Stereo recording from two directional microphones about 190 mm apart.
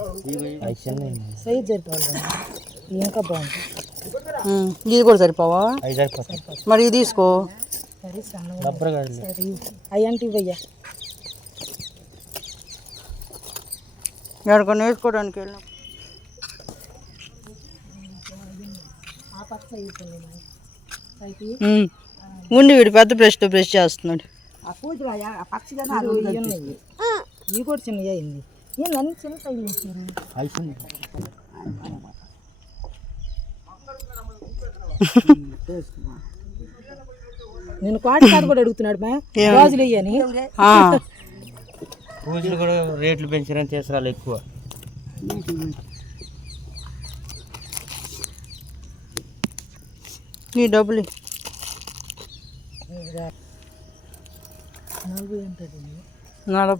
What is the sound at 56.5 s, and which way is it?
Speech, 10° left (ahead or behind).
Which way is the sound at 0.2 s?
40° right (ahead or behind).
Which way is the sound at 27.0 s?
20° right (ahead or behind).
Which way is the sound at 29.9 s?
30° right (ahead or behind).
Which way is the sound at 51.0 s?
35° right (ahead or behind).